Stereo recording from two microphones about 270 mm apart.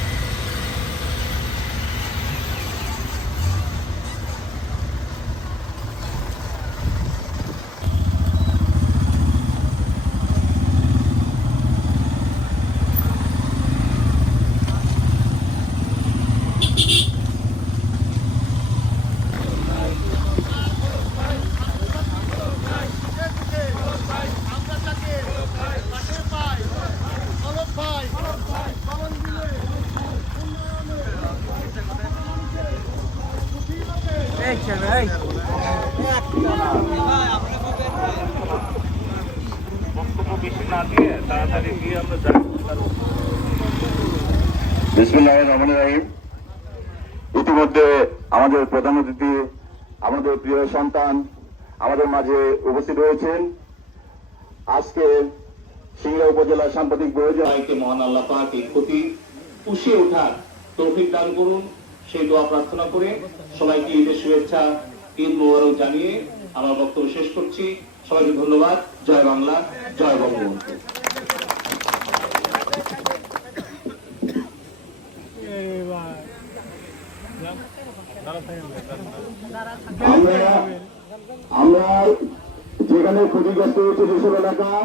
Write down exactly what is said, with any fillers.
বিসমিল্লাহির রহমানির রহিম। ইতিমধ্যে আমাদের প্রধান অতিথি, আমাদের প্রিয় সন্তান আমাদের মাঝে উপস্থিত হয়েছেন। আজকে সিংড়া উপজেলা সাম্প্রতিক বয়োজনকে মহান আল্লাহ পাক এই ক্ষতি পুষিয়ে ওঠার তৌফিক দান করুন, সেই দোয়া প্রার্থনা করে সবাইকে ঈদের শুভেচ্ছা, ঈদ মোবারক জানিয়ে আমার বক্তব্য শেষ করছি। সবাইকে ধন্যবাদ। জয় বাংলা, জয় বঙ্গবন্ধু। আমরা যেখানে ক্ষতিগ্রস্ত হয়েছে যেসব এলাকা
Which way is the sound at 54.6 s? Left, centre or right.
Centre.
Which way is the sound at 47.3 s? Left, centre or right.
Centre.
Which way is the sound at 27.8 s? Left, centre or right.
Centre.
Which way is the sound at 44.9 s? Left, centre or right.
Left.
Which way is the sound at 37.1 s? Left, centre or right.
Right.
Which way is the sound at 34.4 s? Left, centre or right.
Centre.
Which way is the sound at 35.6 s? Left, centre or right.
Centre.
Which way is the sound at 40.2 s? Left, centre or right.
Centre.